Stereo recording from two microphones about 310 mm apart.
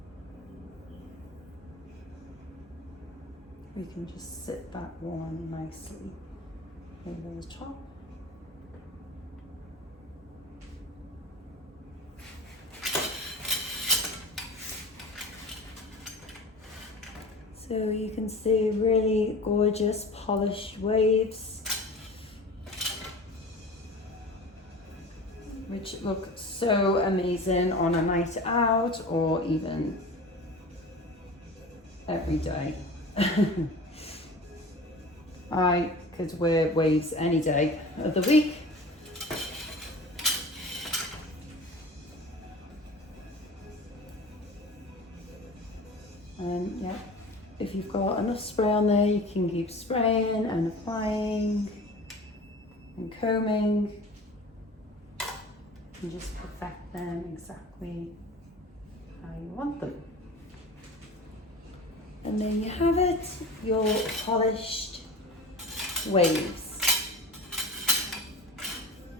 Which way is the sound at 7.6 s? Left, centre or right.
Centre.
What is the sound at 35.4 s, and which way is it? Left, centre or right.
A woman's voice, centre.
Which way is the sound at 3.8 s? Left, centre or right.
Centre.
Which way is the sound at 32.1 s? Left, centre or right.
Centre.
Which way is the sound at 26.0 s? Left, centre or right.
Centre.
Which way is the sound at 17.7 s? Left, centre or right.
Centre.